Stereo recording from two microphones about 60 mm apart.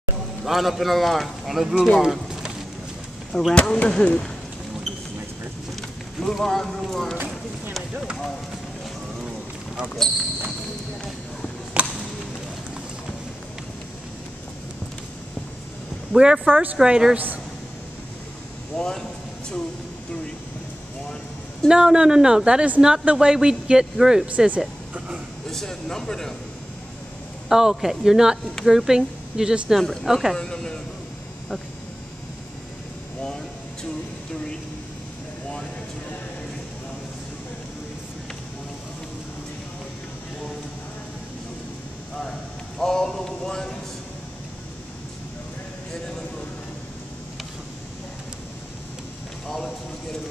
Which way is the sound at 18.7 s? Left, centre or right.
Centre.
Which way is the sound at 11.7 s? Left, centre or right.
Right.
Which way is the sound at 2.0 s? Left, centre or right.
Centre.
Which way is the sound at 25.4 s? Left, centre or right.
Centre.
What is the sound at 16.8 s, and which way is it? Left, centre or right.
A woman's voice, centre.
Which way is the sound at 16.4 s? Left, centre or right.
Right.